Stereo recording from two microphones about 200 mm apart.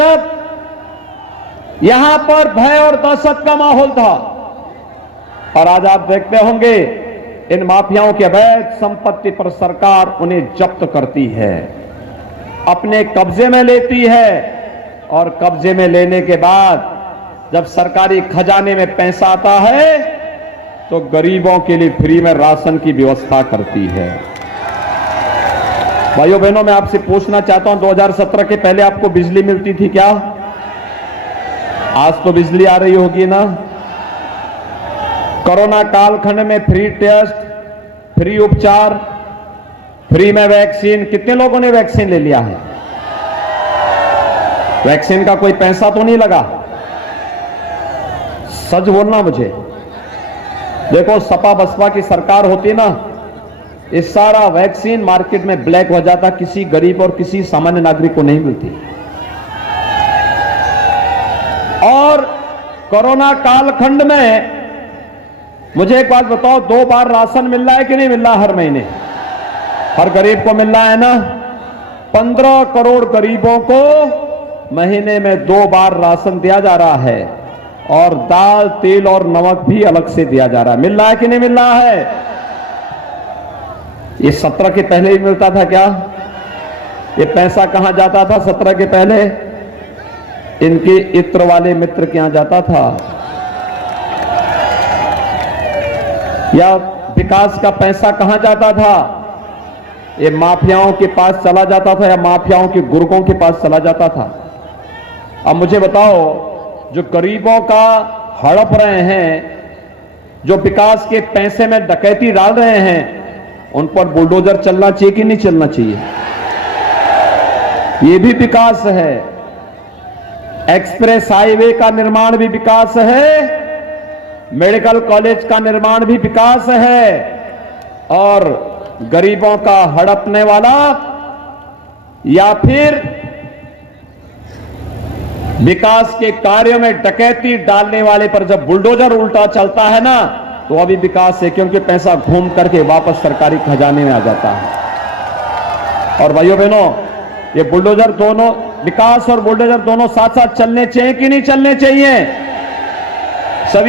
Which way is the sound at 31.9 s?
30° left (ahead or behind).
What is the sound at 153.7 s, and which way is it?
A man's voice, 25° left (ahead or behind).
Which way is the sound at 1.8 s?
30° left (ahead or behind).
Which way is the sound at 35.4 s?
30° left (ahead or behind).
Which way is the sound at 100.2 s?
30° left (ahead or behind).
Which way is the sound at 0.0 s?
30° left (ahead or behind).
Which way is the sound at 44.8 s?
30° left (ahead or behind).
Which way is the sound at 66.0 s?
30° left (ahead or behind).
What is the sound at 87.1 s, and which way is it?
A man's voice, 30° left (ahead or behind).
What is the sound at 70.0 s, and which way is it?
A man's voice, 30° left (ahead or behind).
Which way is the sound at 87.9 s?
35° left (ahead or behind).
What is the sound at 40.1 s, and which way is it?
A man's voice, 30° left (ahead or behind).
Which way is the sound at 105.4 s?
30° left (ahead or behind).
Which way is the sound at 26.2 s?
30° left (ahead or behind).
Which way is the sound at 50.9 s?
30° left (ahead or behind).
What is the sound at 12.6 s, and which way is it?
A man's voice, 30° left (ahead or behind).